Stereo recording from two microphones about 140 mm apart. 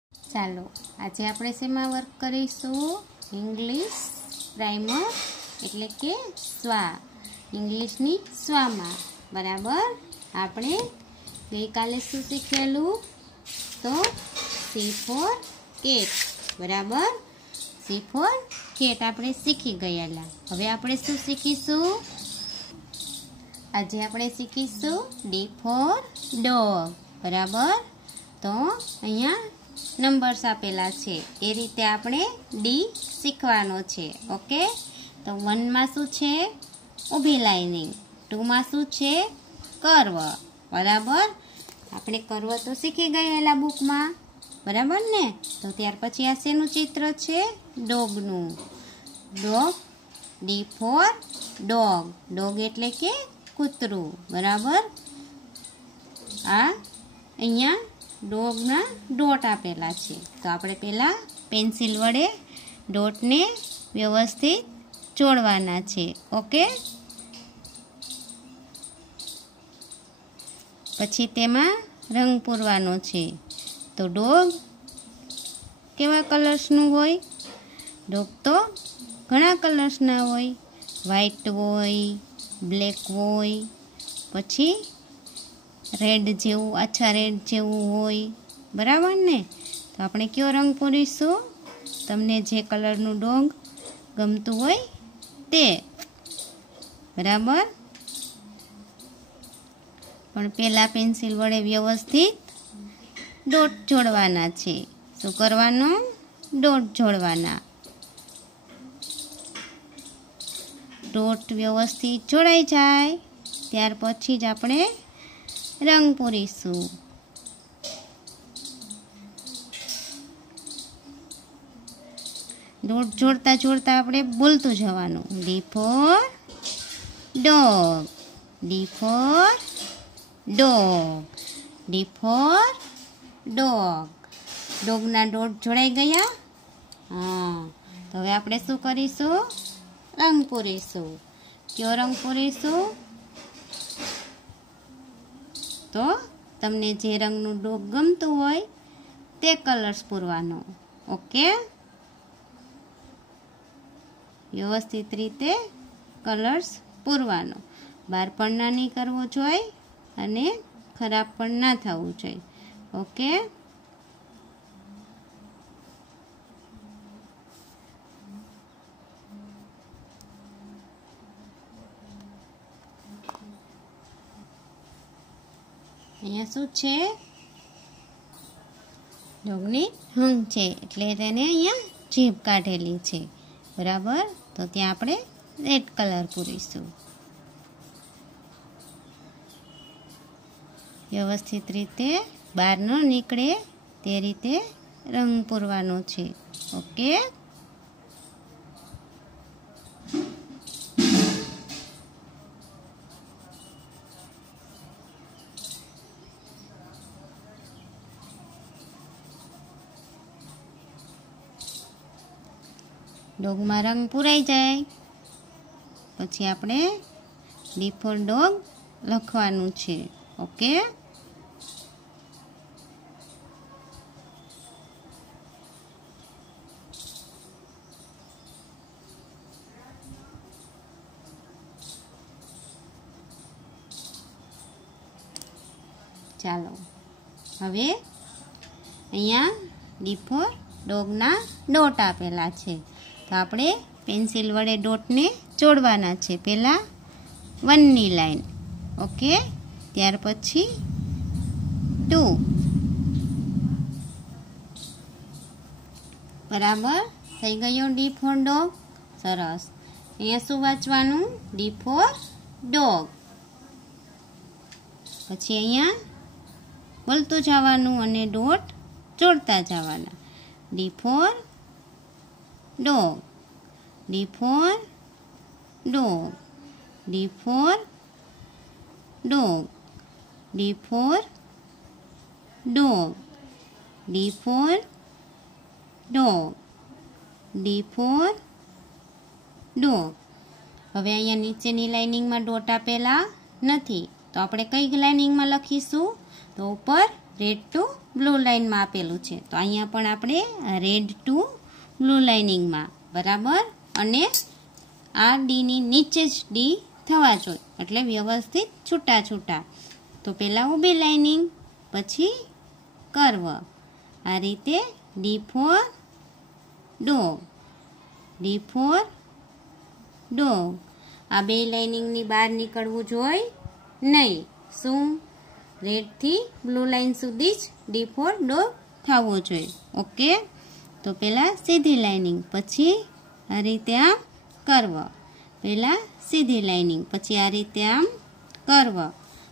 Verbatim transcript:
ચાલો આજે આપણે શેમાં વર્ક કરીશું? ઇંગ્લિશ પ્રાઇમર એટલે કે સ્વા, ઇંગ્લિશની સ્વામાં. બરાબર. આપણે ગઈકાલે શું શીખેલું? તો સી ફોર કેટ. બરાબર. સી ફોર કેટ આપણે શીખી ગયેલા. હવે આપણે શું શીખીશું? આજે આપણે શીખીશું ડી ફોર ડોગ. બરાબર. તો અહીંયા નંબર્સ આપેલા છે એ રીતે આપણે ડી શીખવાનો છે. ઓકે. તો વનમાં શું છે? ઊભી લાઇનિંગ. ટુમાં શું છે? કર્વ. બરાબર. આપણે કર્વ તો શીખી ગયેલા બુકમાં. બરાબર ને? તો ત્યાર પછી આ શેનું ચિત્ર છે? ડોગનું. Dog. D four dog. Dog એટલે કે કૂતરું. બરાબર. આ અહીંયા ડોગના ડોટ આપેલા છે. તો આપણે પહેલાં પેન્સિલ વડે ડોટને વ્યવસ્થિત જોડવાના છે. ઓકે. પછી તેમાં રંગ પૂરવાનો છે. તો ડોગ કેવા કલર્સનું હોય? ડોગ તો ઘણા કલર્સના હોય. વ્હાઈટ હોય, બ્લેક હોય, પછી રેડ જેવું, આછા રેડ જેવું હોય. બરાબર ને? તો આપણે કયો રંગ પૂરીશું? તમને જે કલરનું ડોગ ગમતું હોય તે. બરાબર. પણ પહેલાં પેન્સિલ વડે વ્યવસ્થિત ડોટ જોડવાના છે. શું કરવાનું? ડોટ જોડવાના. ડોટ વ્યવસ્થિત જોડાઈ જાય ત્યાર પછી જ આપણે રંગ પૂરીશું. ડોટ જોડતા જોડતા આપણે બોલતું જવાનું. D four dog. D four dog. D four dog. ડોગના dot જોડાઈ ગયા. હા. તો હવે આપણે શું કરીશું? રંગ પૂરીશું. કયો રંગ પૂરીશું? તો તમને જે રંગનું ડોગ ગમતું હોય તે કલર્સ પૂરવાનો. ઓકે. વ્યવસ્થિત રીતે કલર્સ પૂરવાનો. બહાર પણ ના નહીં કરવો જોઈએ અને ખરાબ પણ ના થવું જોઈએ. ઓકે. અહીંયા શું છે? ડોગની હંગ છે એટલે તેને અહીંયા જીભ કાઢેલી છે, બરાબર. તો ત્યાં આપણે રેડ કલર પૂરીશું. વ્યવસ્થિત રીતે બહાર ન નીકળે તે રીતે રંગ પૂરવાનો છે. ઓકે. ડોગમાં રંગ પૂરાઈ જાય પછી આપણે ડી ફોર ડોગ લખવાનું છે. ઓકે. ચાલો હવે અહીંયા ડી ફોર ડોગના ડોટ આપેલા છે, તો આપણે પેન્સિલ વડે ડોટને જોડવાના છે. પહેલાં વનની લાઈન, ઓકે, ત્યાર પછી ટુ, બરાબર થઈ ગયો ડી ફોર ડોગ. સરસ. અહીંયા શું વાંચવાનું? D four dog. પછી અહીંયા બોલતું જવાનું અને ડોટ જોડતા જવાના. D four dog, D four dog, D four dog, D four dog, D four dog, D four dog. હવે અહીંયા નીચેની લાઇનિંગમાં ડોટ આપેલા નથી, તો આપણે કઈ લાઇનિંગમાં લખીશું? તો ઉપર રેડ ટુ બ્લુ લાઇનમાં આપેલું છે, તો અહીંયા પણ આપણે રેડ ટુ બ્લુ લાઇનિંગમાં, બરાબર. અને આ ડીની નીચે જ ડી થવા જોઈએ, એટલે વ્યવસ્થિત છૂટા છૂટા. તો પહેલાં ઊભી લાઇનિંગ, પછી કર્વ, આ રીતે D four dog, D four dog. આ બે લાઇનિંગની બહાર નીકળવું જોઈએ નહીં. શું? રેડથી બ્લુ લાઇન સુધી જ ડી ફોર ડોગ થવો જોઈએ. ઓકે. તો પહેલાં સીધી લાઇનિંગ, પછી આ રીતે આમ કર્વ. પહેલાં સીધી લાઇનિંગ, પછી આ રીતે આમ કર્વ,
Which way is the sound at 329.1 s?
50° right (ahead or behind).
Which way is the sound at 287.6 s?
60° right (ahead or behind).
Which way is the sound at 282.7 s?
60° right (ahead or behind).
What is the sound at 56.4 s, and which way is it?
Speech, 35° right (ahead or behind).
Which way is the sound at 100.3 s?
55° right (ahead or behind).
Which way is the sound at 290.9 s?
35° right (ahead or behind).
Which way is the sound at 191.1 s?
50° right (ahead or behind).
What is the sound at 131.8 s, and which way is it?
Speech, 40° right (ahead or behind).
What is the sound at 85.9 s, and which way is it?
A woman's voice, 55° right (ahead or behind).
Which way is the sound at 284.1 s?
60° right (ahead or behind).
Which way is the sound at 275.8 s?
55° right (ahead or behind).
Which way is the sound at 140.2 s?
35° right (ahead or behind).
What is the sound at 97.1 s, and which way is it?
Speech, 55° right (ahead or behind).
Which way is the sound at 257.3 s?
25° right (ahead or behind).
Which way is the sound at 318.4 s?
50° right (ahead or behind).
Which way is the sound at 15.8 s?
25° right (ahead or behind).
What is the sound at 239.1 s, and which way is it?
A woman's voice, 40° right (ahead or behind).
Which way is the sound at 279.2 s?
60° right (ahead or behind).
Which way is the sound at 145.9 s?
45° right (ahead or behind).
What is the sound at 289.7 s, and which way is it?
Speech, 55° right (ahead or behind).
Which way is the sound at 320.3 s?
50° right (ahead or behind).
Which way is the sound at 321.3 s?
35° right (ahead or behind).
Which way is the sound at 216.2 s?
50° right (ahead or behind).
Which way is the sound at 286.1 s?
60° right (ahead or behind).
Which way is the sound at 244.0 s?
55° right (ahead or behind).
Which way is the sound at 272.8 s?
50° right (ahead or behind).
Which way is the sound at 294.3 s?
30° right (ahead or behind).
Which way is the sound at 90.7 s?
60° right (ahead or behind).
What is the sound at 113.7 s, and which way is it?
Speech, 55° right (ahead or behind).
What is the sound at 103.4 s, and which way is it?
A woman's voice, 60° right (ahead or behind).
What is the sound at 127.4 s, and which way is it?
Speech, 60° right (ahead or behind).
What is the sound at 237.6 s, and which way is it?
A woman's voice, 30° right (ahead or behind).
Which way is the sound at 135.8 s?
30° right (ahead or behind).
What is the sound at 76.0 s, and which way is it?
A woman's voice, 55° right (ahead or behind).